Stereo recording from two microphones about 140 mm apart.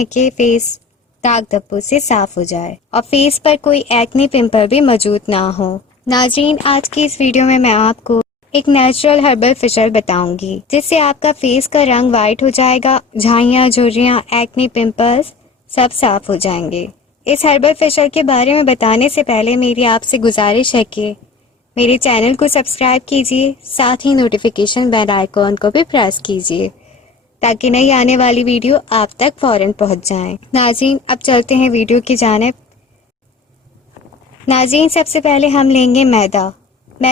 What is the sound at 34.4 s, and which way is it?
A woman's voice, 45° left (ahead or behind).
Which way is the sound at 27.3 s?
50° left (ahead or behind).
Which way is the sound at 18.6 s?
45° left (ahead or behind).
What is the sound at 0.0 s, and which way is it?
A woman's voice, 60° left (ahead or behind).